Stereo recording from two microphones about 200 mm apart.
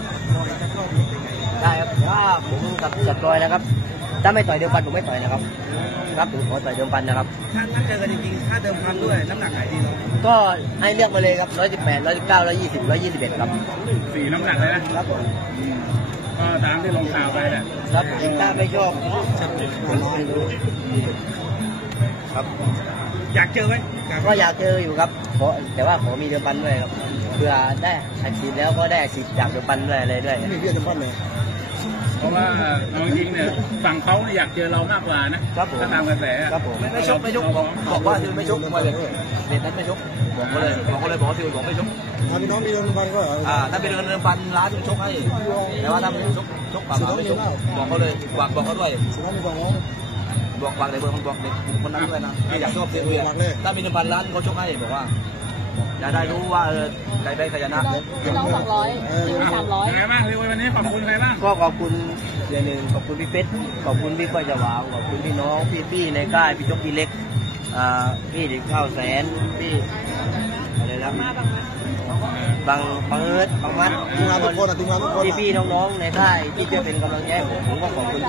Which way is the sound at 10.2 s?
20° right (ahead or behind).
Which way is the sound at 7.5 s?
60° right (ahead or behind).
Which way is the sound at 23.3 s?
55° right (ahead or behind).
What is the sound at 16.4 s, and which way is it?
Speech, 60° right (ahead or behind).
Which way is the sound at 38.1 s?
20° right (ahead or behind).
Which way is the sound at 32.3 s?
60° right (ahead or behind).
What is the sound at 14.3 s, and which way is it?
Speech, 60° right (ahead or behind).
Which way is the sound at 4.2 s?
15° right (ahead or behind).